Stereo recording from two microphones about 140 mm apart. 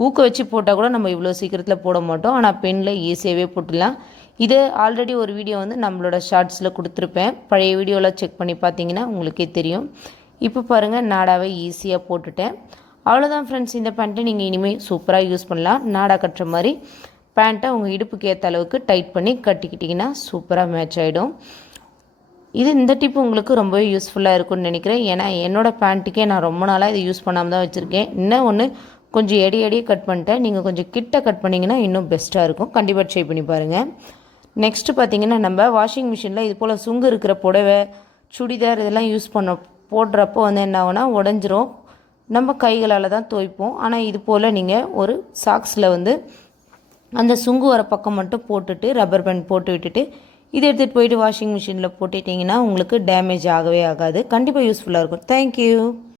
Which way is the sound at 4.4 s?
10° left (ahead or behind).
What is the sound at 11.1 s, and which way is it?
A woman's voice, 10° left (ahead or behind).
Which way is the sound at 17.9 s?
10° left (ahead or behind).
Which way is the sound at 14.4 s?
5° left (ahead or behind).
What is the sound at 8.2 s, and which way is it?
A woman's voice, 5° left (ahead or behind).